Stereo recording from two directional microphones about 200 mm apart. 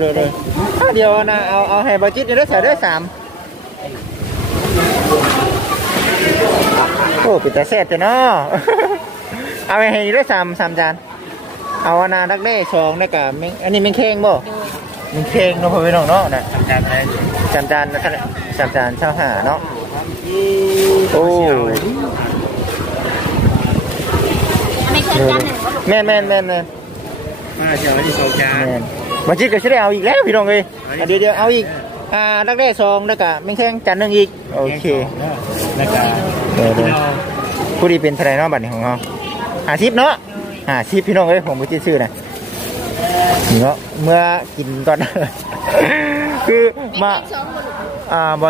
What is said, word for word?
เลยเดี๋ยวนะเอาเอาให้บอจิตนี่ได้ใส่ได้สามโอ้ปิดแต่เสร็จเนาะเอาไปให้ได้สามสามจานเอาอันนั้นดักได้สองได้กับอันนี้มันเข่งบ่มันเข่งเนาะพ่อพี่น้องเนาะนะจานอะไรจานจานจานจานเช่าหาเนาะโอ้แม่นแม่นแม่นแม่นมาเช้าที่สองจานมาจิตก็จะได้เอาอีกแล้วพี่น้องเลยเดี๋ยวเดี๋ยวเอาอีกอ่าดักได้สองได้กับมันเข่งจานหนึ่งอีกโอเคได้กับผู้ดีเป็นทนายเนาะบัตรของเราหาทิปเนาะหาทิปพี่น้องเอ้ยผมไม่ชื่อนะเนาะเมื่อกินก่อนคือมาอ่า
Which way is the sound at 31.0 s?
25° right (ahead or behind).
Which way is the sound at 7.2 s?
15° right (ahead or behind).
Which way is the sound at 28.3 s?
50° left (ahead or behind).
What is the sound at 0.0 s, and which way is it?
Speech, 30° right (ahead or behind).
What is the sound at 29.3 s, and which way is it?
Speech, 5° right (ahead or behind).